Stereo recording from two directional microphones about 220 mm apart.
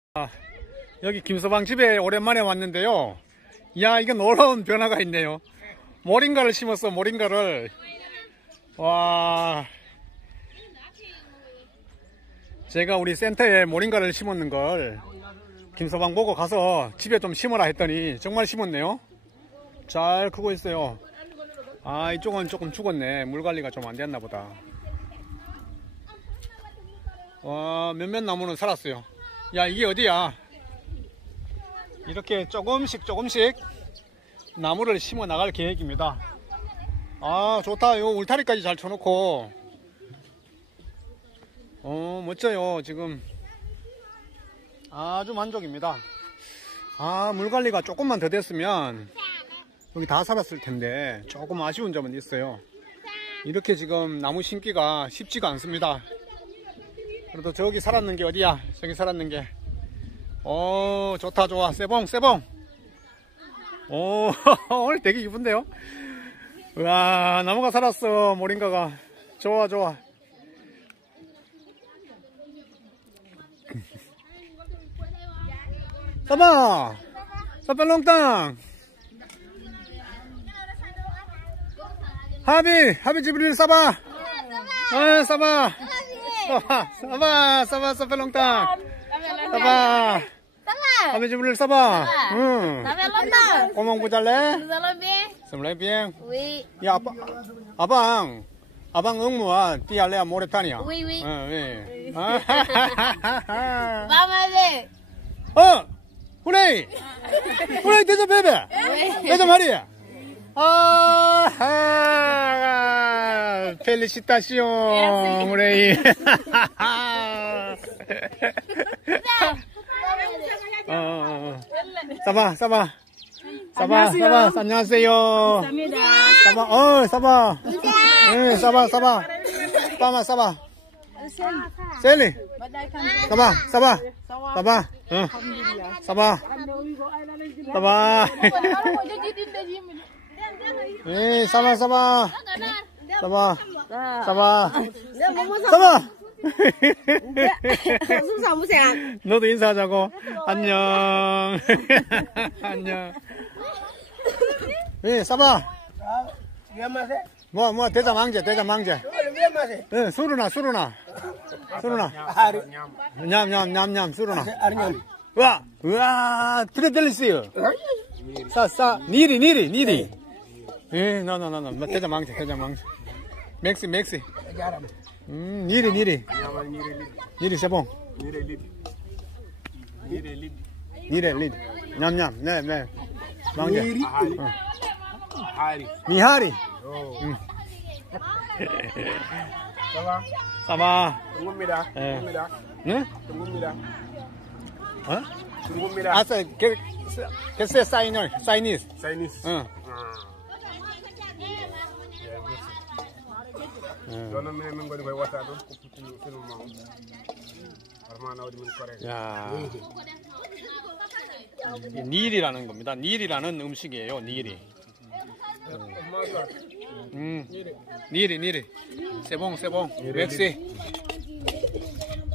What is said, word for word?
아, 여기 김서방 집에 오랜만에 왔는데요. 이야, 이거 놀라운 변화가 있네요. 모링가를 심었어, 모링가를. 와, 제가 우리 센터에 모링가를 심었는 걸 김서방 보고 가서 집에 좀 심어라 했더니 정말 심었네요. 잘 크고 있어요. 아, 이쪽은 조금 죽었네. 물 관리가 좀 안 됐나 보다. 와, 몇몇 나무는 살았어요. 야, 이게 어디야? 이렇게 조금씩 조금씩 나무를 심어 나갈 계획입니다. 아, 좋다. 요 울타리까지 잘 쳐놓고. 어, 멋져요. 지금 아주 만족입니다. 아, 물 관리가 조금만 더 됐으면 여기 다 살았을 텐데 조금 아쉬운 점은 있어요. 이렇게 지금 나무 심기가 쉽지가 않습니다. 그래도 저기 살았는 게 어디야? 저기 살았는 게. 오, 좋다, 좋아. 세봉, 세봉. 오, 오늘 되게 이쁜데요? 우와, 나무가 살았어, 모링가가. 좋아, 좋아. 사바! 사팔롱땅! 하비! 하비 지브릴 사바! 아, 사바! 사바! 사바! 사바! 사팔롱땅! 사바! 하비 지브릴 사바! 응. 꼬멍 부잘래? Sembilan piang. Oui. Ya, apa, abang, abang ungmuah tiada leh Mauritania. Oui, oui. Ah, oui. Mama le. Oh, Hulai, Hulai, tu tu bebe. Tu tu Maria. Ah, felicitations, Hulai. Sabar, sabar. 사바, 사바, 안녕하세요. 사바, 어, 사바. 응, 사바, 사바. 사바, 사바. 셀리. 사바, 사바. 사바. 응. 사바. 사바. 예, 사바, 사바. 사바. 사바. 사바. 너도 인사하자고. 안녕. 안녕. 예, 사바. 뭐, 뭐, 대자 망제, 대자 망제. 예, 수루나, 수루나. 수루나. 냠, 냠, 냠, 냠, 수루나. 와, 와, 트레델리스요. 사, 사, 니리, 니리, 니리. 예, 나, 나, 나, 나, 대자 망제, 대자 망제. 맥시, 맥시. 음, 니리, 니리. 니리, 세봉. 니리, 리드. 니리, 리드. 니리, 리드. 냠, 냠, 네, 네. 망제. 미하리. 응. 사바. 사바. 둥굽니다. 둥굽니다. 응? 둥굽니다. 어? 둥굽니다. 아, 그, 그, 그, 사이너, 사이니스. 사이니스. 응. 야, 닐이라는 겁니다. 닐이라는 음식이에요. 닐이. 음, 닐이, 닐이. 세봉, 세봉. 맥시.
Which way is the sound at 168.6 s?
10° left (ahead or behind).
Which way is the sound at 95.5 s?
10° left (ahead or behind).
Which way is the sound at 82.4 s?
10° left (ahead or behind).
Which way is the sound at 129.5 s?
30° left (ahead or behind).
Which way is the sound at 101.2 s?
10° left (ahead or behind).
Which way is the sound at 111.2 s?
10° left (ahead or behind).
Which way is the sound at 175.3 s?
15° left (ahead or behind).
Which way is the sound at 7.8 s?
45° left (ahead or behind).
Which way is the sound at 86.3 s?
Centre (ahead or behind).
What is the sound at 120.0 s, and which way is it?
Chatter, 55° left (ahead or behind).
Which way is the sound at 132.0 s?
15° left (ahead or behind).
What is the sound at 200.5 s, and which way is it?
Chatter, 30° right (ahead or behind).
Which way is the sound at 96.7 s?
10° left (ahead or behind).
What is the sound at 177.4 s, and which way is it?
Speech, 15° left (ahead or behind).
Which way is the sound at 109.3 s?
10° left (ahead or behind).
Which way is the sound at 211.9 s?
5° left (ahead or behind).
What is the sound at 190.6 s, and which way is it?
Speech, 5° left (ahead or behind).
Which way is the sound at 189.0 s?
25° right (ahead or behind).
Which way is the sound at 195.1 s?
10° left (ahead or behind).